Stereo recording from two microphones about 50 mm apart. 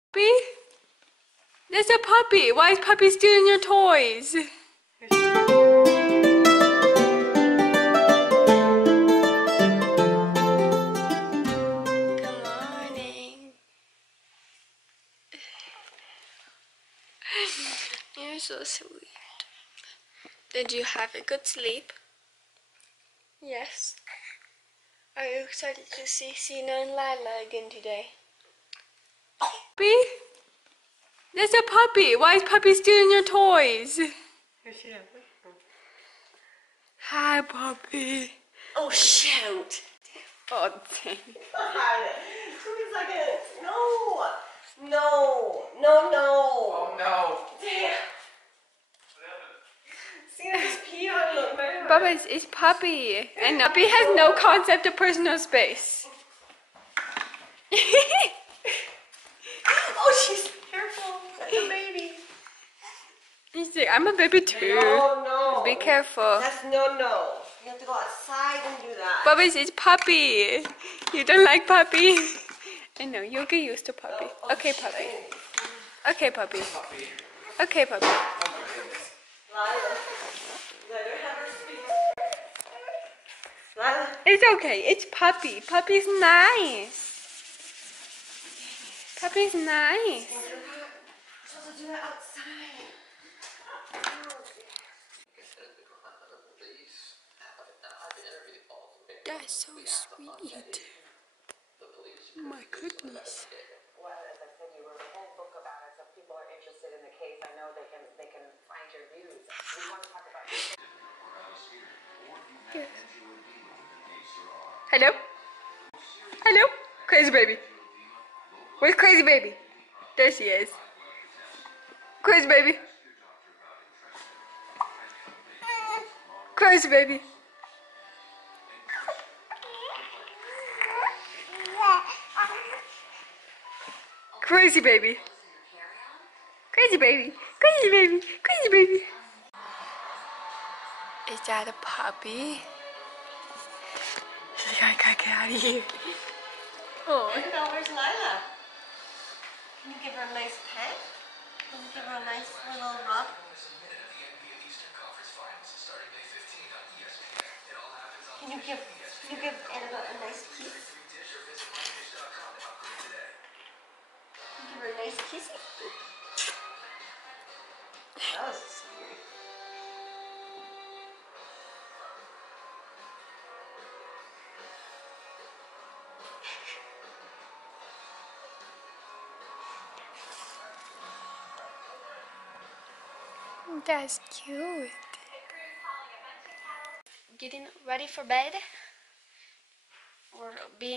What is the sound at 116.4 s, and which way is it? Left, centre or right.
Dog, left.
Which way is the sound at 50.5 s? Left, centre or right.
Centre.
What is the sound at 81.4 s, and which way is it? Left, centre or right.
Music, right.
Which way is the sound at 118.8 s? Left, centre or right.
Left.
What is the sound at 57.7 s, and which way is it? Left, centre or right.
Laughter, left.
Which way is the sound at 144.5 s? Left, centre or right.
Left.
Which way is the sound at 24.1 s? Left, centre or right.
Centre.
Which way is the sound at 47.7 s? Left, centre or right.
Centre.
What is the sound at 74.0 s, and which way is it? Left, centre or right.
A woman's voice, centre.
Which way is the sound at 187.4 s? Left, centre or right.
Centre.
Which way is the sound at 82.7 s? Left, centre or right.
Centre.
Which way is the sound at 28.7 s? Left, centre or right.
Centre.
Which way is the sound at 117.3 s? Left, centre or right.
Left.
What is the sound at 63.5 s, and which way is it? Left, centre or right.
A woman's voice, left.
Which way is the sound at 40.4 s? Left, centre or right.
Left.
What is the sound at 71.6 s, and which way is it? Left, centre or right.
Speech, centre.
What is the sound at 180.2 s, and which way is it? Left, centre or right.
Music, centre.